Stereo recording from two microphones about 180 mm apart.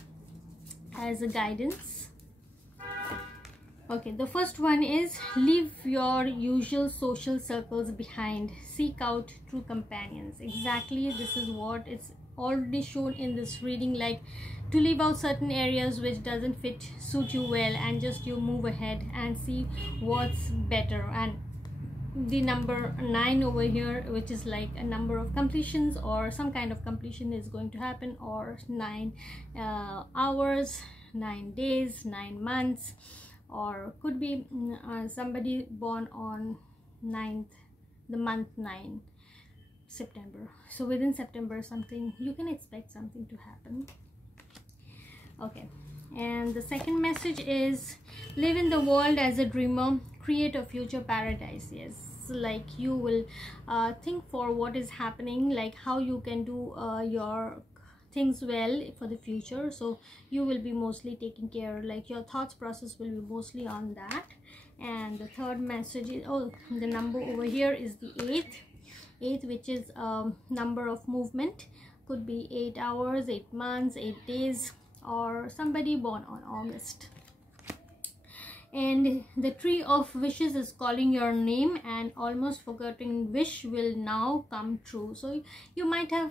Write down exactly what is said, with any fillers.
as a guidance. Okay, the first one is leave your usual social circles behind, seek out true companions. Exactly, this is what it's already shown in this reading, like to leave out certain areas which doesn't fit suit you well, and just you move ahead and see what's better. And the number nine over here, which is like a number of completions, or some kind of completion is going to happen, or nine uh, hours, nine days, nine months, or could be uh, somebody born on ninth, the month nine, September. So within September, something you can expect something to happen. Okay, and the second message is live in the world as a dreamer, create a future paradise. Yes, like you will uh, think for what is happening, like how you can do uh, your things well for the future. So you will be mostly taking care, like your thoughts process will be mostly on that. And the third message is, oh, the number over here is the eighth eighth which is um number of movement. Could be eight hours, eight months, eight days, or somebody born on August. And the tree of wishes is calling your name, and almost forgotten wish will now come true. So you might have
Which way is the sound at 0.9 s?
5° left (ahead or behind).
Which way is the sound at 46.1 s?
10° left (ahead or behind).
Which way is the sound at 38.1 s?
5° left (ahead or behind).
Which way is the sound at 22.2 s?
Centre (ahead or behind).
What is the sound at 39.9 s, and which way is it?
Speech, 5° left (ahead or behind).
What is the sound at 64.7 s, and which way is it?
Speech, 5° left (ahead or behind).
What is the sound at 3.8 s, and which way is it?
A woman's voice, 5° left (ahead or behind).